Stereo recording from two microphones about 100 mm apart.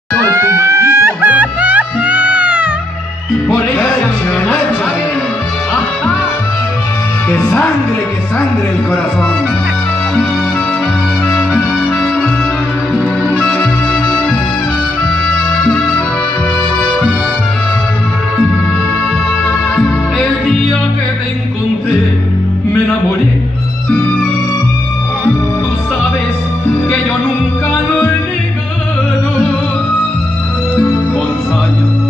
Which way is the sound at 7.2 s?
25° left (ahead or behind).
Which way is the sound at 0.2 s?
30° right (ahead or behind).